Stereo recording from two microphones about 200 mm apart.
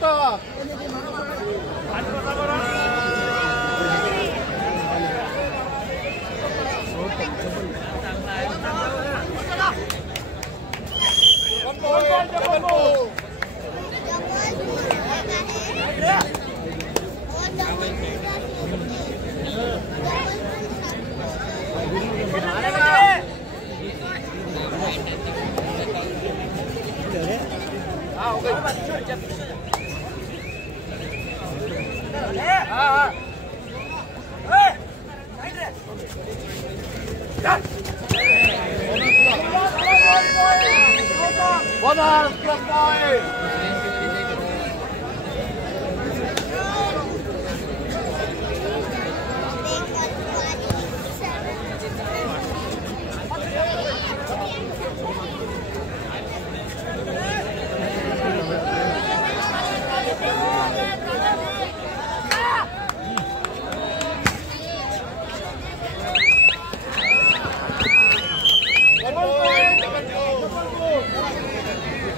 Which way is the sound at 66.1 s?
55° left (ahead or behind).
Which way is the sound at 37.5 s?
10° right (ahead or behind).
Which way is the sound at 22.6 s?
5° left (ahead or behind).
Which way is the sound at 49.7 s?
35° left (ahead or behind).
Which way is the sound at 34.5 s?
10° left (ahead or behind).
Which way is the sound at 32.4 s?
10° left (ahead or behind).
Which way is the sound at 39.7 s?
50° left (ahead or behind).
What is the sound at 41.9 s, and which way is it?
Speech, 5° left (ahead or behind).